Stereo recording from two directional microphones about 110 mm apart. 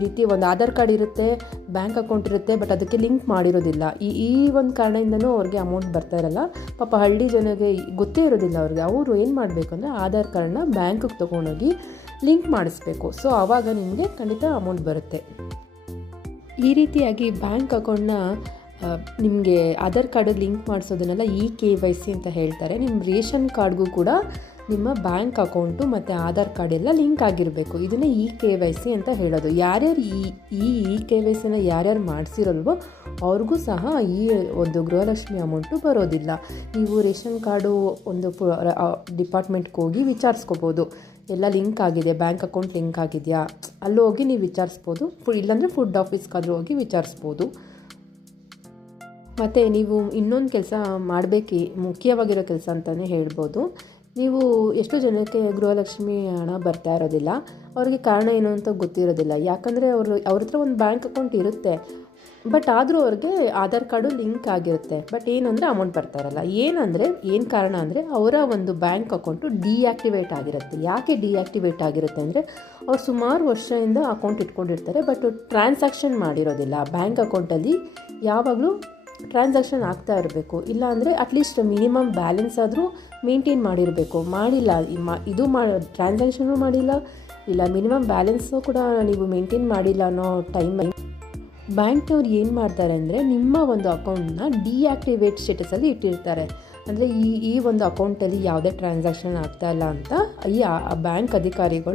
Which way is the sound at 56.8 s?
40° left (ahead or behind).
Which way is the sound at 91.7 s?
55° left (ahead or behind).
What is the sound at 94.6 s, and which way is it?
A woman's voice, 40° left (ahead or behind).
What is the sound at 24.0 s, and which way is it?
Speech, 30° left (ahead or behind).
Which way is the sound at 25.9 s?
40° left (ahead or behind).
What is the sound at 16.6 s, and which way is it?
Speech, 60° left (ahead or behind).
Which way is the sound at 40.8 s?
30° left (ahead or behind).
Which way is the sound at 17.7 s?
45° left (ahead or behind).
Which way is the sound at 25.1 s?
50° left (ahead or behind).